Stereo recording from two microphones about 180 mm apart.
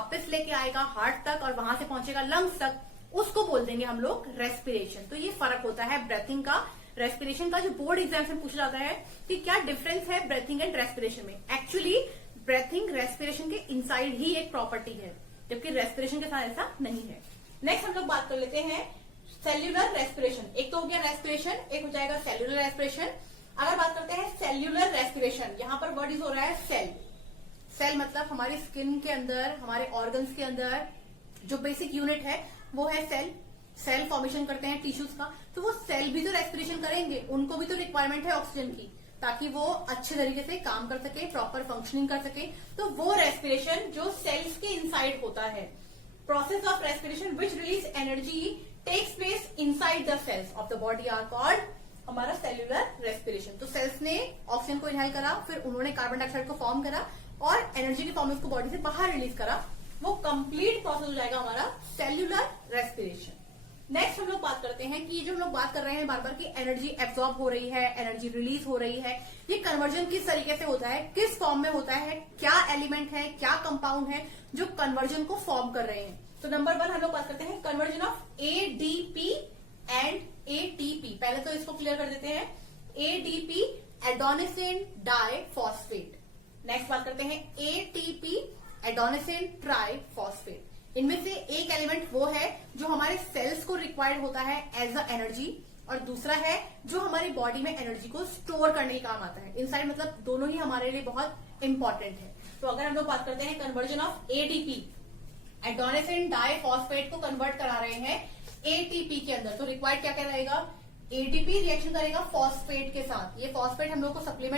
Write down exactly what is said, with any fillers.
वापस लेके आएगा हार्ट तक और वहां से पहुंचेगा लंग्स तक, उसको बोल देंगे हम लोग रेस्पिरेशन। तो ये फर्क होता है ब्रेथिंग का रेस्पिरेशन का, जो बोर्ड एग्जाम में पूछा जाता है कि क्या डिफरेंस है ब्रेथिंग एंड रेस्पिरेशन में। एक्चुअली ब्रेथिंग रेस्पिरेशन के इनसाइड ही एक प्रॉपर्टी है, जबकि रेस्पिरेशन के साथ ऐसा नहीं है। नेक्स्ट हम लोग बात कर लेते हैं सेल्यूलर रेस्पिरेशन। एक तो हो गया रेस्पिरेशन, एक हो जाएगा सेल्यूलर रेस्पिरेशन। अगर बात करते हैं सेल्यूलर रेस्पिरेशन, यहाँ पर वर्ड यूज हो रहा है सेल। सेल मतलब हमारी स्किन के अंदर, हमारे ऑर्गन्स के अंदर जो बेसिक यूनिट है वो है सेल। सेल फॉर्मेशन करते हैं टिश्यूज का, तो वो सेल भी तो रेस्पिरेशन करेंगे, उनको भी तो रिक्वायरमेंट है ऑक्सीजन की, ताकि वो अच्छे तरीके से काम कर सके, प्रॉपर फंक्शनिंग कर सके। तो वो रेस्पिरेशन जो सेल्स के इनसाइड होता है, process of respiration which release energy takes place inside the sales of the body are called हमारा सेल्यूलर रेस्पिरेशन। तो सेल्स ने ऑक्सीजन को इनहेल करा, फिर उन्होंने कार्बन डाइऑक्साइड को फॉर्म करा और एनर्जी की फॉर्म में उसको बॉडी से बाहर रिलीज करा, वो कंप्लीट प्रोसेस हो जाएगा हमारा सेल्यूलर रेस्पिरेशन। नेक्स्ट हम लोग बात करते हैं कि जो हम लोग बात कर रहे हैं बार बार की एनर्जी एब्सॉर्ब हो रही है, एनर्जी रिलीज हो रही है, ये कन्वर्जन किस तरीके से होता है, किस फॉर्म में होता है, क्या एलिमेंट है, क्या कंपाउंड है जो कन्वर्जन को फॉर्म कर रहे हैं। तो नंबर वन हम लोग बात करते हैं conversion of ADP and ATP. पहले तो इसको क्लियर कर देते हैं, एडीपी एडोनिसिन डाइफॉस्फेट। नेक्स्ट बात करते हैं एटीपी एडोनिसिन ट्राइफॉस्फेट। इनमें से एक एलिमेंट वो है जो हमारे सेल्स को रिक्वायर्ड होता है एज अ एनर्जी, और दूसरा है जो हमारी बॉडी में एनर्जी को स्टोर करने के काम आता है। इनसाइड मतलब दोनों ही हमारे लिए बहुत इंपॉर्टेंट है। तो अगर हम लोग बात करते हैं conversion of ADP, adenosine diphosphate को कन्वर्ट करा रहे हैं एटीपी के अंदर, तो रिक्वायर्ड क्या क्या रहेगा, एडीपी रिएक्शन करेगा फॉस्फेट के साथ। ये फॉस्फेट हम लोग को सप्लीमेंट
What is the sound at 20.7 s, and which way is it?
A woman's voice, 25° right (ahead or behind).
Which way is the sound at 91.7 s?
20° right (ahead or behind).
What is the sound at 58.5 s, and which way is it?
A woman's voice, 15° right (ahead or behind).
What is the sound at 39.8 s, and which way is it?
A woman's voice, 15° right (ahead or behind).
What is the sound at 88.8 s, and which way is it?
A woman's voice, 20° right (ahead or behind).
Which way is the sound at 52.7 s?
20° right (ahead or behind).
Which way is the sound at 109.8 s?
25° right (ahead or behind).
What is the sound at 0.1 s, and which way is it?
A woman's voice, 10° right (ahead or behind).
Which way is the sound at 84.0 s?
20° right (ahead or behind).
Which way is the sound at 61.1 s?
20° right (ahead or behind).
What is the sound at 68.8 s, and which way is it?
A woman's voice, 15° right (ahead or behind).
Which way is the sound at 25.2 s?
25° right (ahead or behind).